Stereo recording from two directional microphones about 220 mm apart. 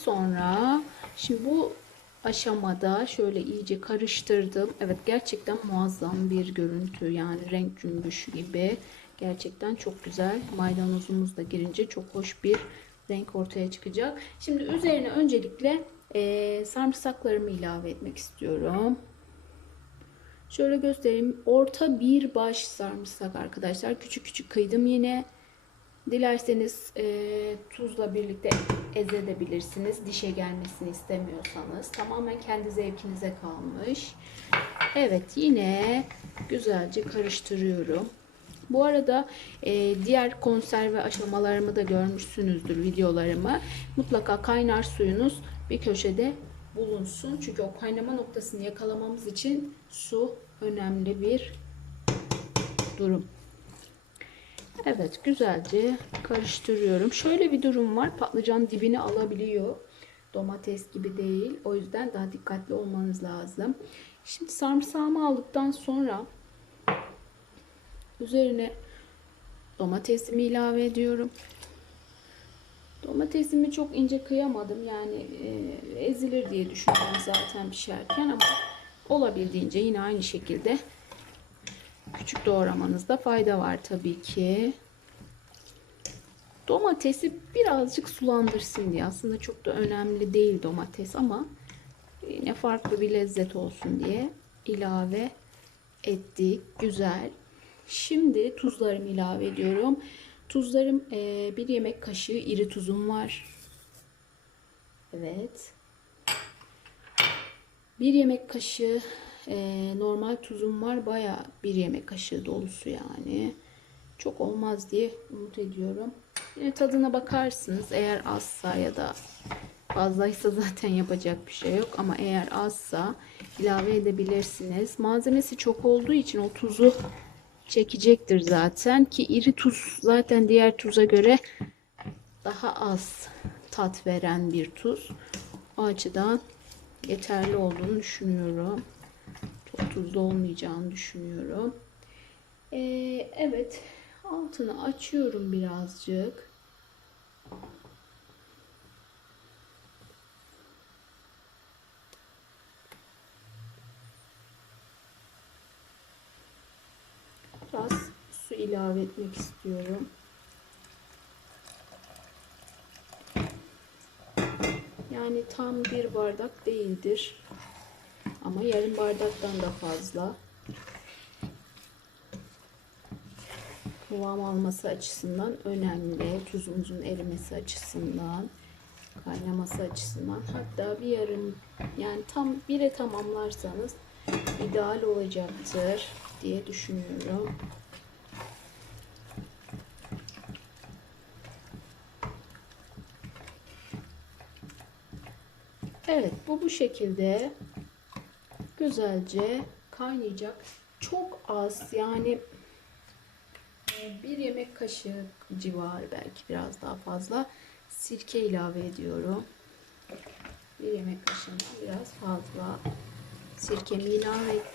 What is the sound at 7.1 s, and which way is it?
Speech, 45° left (ahead or behind).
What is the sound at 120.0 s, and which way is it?
A woman's voice, 45° left (ahead or behind).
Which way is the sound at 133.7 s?
45° left (ahead or behind).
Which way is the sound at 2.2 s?
45° left (ahead or behind).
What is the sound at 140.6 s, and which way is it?
A woman's voice, 45° left (ahead or behind).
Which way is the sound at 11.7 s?
50° left (ahead or behind).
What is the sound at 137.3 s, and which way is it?
A woman's voice, 45° left (ahead or behind).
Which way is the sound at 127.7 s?
45° left (ahead or behind).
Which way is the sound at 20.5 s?
35° left (ahead or behind).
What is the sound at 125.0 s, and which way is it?
A woman's voice, 45° left (ahead or behind).